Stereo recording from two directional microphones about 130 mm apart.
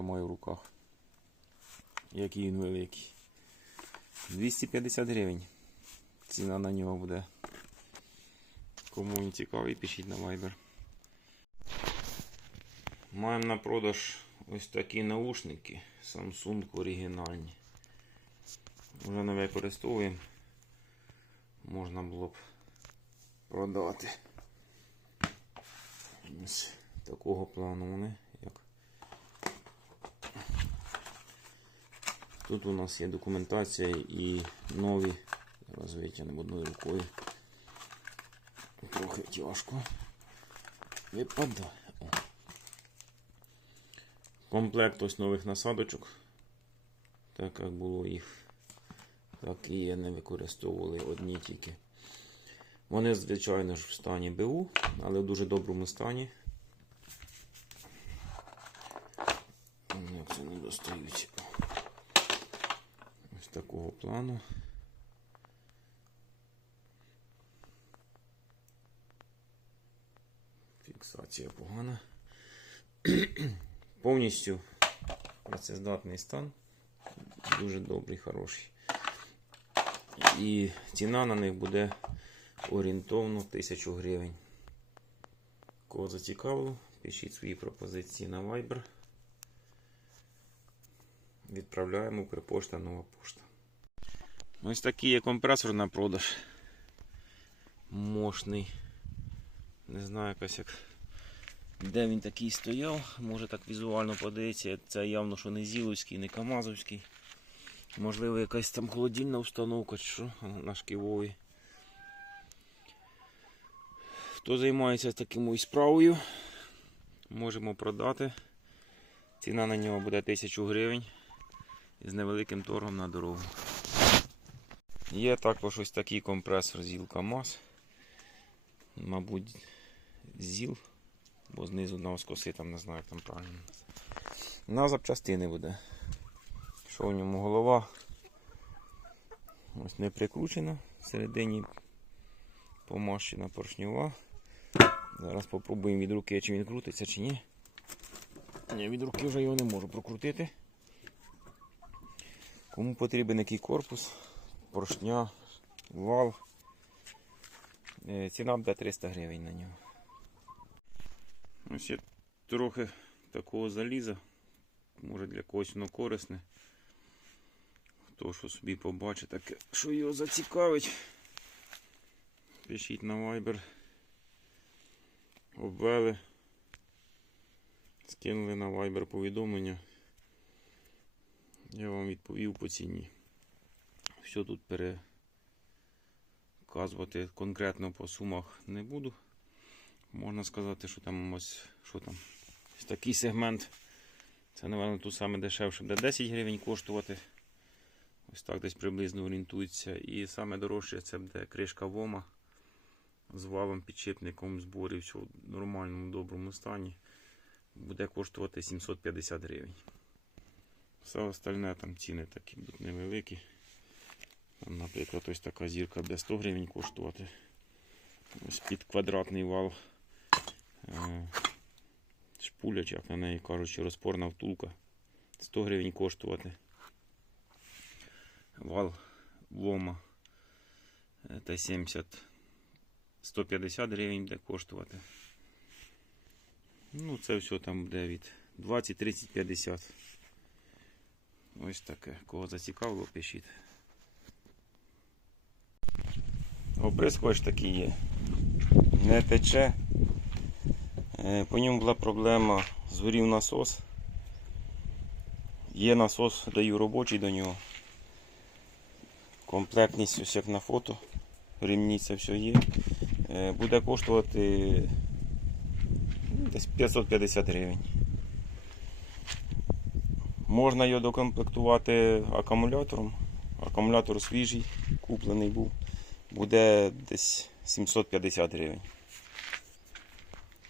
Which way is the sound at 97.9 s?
Centre (ahead or behind).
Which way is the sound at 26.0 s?
25° right (ahead or behind).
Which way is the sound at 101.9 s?
Centre (ahead or behind).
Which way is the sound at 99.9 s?
10° left (ahead or behind).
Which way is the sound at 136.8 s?
5° right (ahead or behind).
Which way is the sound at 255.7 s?
15° left (ahead or behind).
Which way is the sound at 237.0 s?
15° left (ahead or behind).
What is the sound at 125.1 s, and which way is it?
Speech, 10° left (ahead or behind).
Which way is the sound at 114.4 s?
Centre (ahead or behind).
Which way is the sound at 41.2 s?
35° right (ahead or behind).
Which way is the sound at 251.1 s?
25° left (ahead or behind).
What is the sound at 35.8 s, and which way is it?
Speech, 35° right (ahead or behind).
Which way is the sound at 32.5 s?
30° right (ahead or behind).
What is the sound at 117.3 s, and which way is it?
Speech, centre (ahead or behind).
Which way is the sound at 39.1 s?
35° right (ahead or behind).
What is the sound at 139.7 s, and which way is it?
Speech, 15° right (ahead or behind).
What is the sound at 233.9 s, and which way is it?
Speech, 5° left (ahead or behind).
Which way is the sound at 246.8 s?
15° left (ahead or behind).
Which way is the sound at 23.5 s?
25° right (ahead or behind).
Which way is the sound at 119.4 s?
10° left (ahead or behind).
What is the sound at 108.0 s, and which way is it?
Speech, 20° left (ahead or behind).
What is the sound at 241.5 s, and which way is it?
Speech, centre (ahead or behind).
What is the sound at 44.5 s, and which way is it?
Speech, 40° right (ahead or behind).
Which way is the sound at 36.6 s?
5° left (ahead or behind).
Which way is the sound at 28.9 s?
20° left (ahead or behind).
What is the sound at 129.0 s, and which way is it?
Speech, centre (ahead or behind).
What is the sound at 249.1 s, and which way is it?
Speech, 25° left (ahead or behind).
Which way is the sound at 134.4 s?
25° right (ahead or behind).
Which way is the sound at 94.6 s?
5° left (ahead or behind).